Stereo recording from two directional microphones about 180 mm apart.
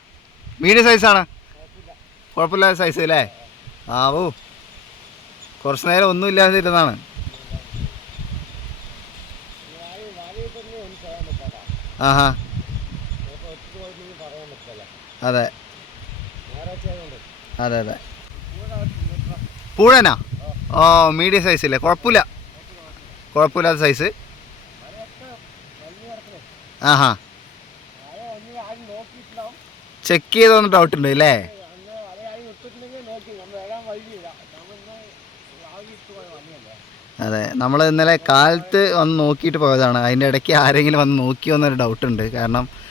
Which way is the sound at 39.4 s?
5° left (ahead or behind).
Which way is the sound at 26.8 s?
5° left (ahead or behind).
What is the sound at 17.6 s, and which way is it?
Speech, 25° left (ahead or behind).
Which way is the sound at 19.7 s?
20° left (ahead or behind).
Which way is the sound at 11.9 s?
20° left (ahead or behind).